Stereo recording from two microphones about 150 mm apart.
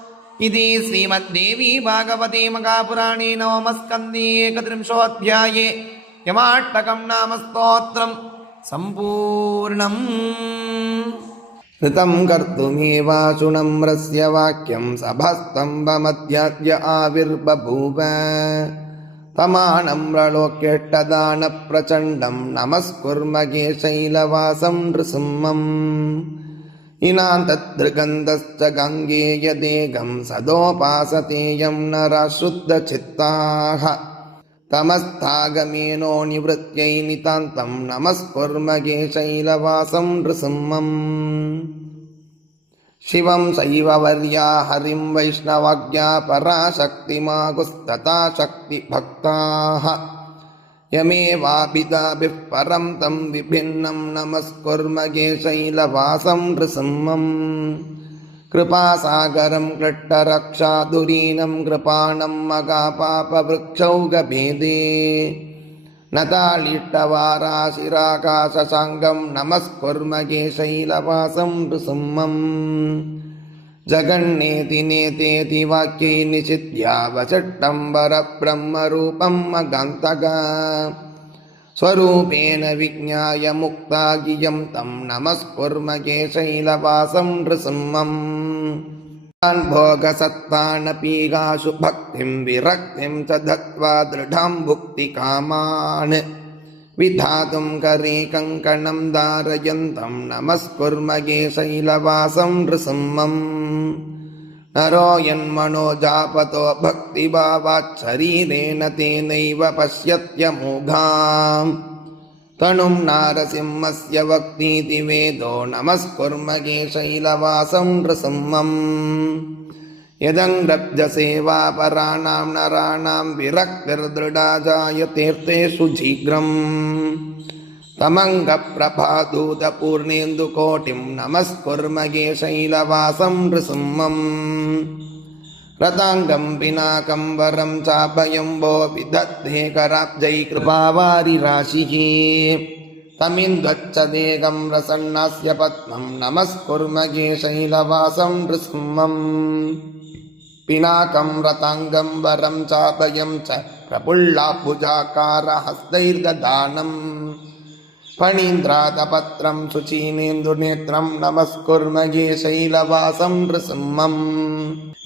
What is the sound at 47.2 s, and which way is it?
Mantra, 20° right (ahead or behind).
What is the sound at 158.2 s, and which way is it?
Mantra, 30° right (ahead or behind).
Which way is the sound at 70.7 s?
20° right (ahead or behind).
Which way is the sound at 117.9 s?
20° right (ahead or behind).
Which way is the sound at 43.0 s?
20° right (ahead or behind).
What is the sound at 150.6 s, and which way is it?
Mantra, 30° right (ahead or behind).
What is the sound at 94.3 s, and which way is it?
Mantra, 20° right (ahead or behind).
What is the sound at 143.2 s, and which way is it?
A man's voice, 30° right (ahead or behind).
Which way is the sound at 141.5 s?
30° right (ahead or behind).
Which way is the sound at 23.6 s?
20° right (ahead or behind).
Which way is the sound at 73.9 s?
20° right (ahead or behind).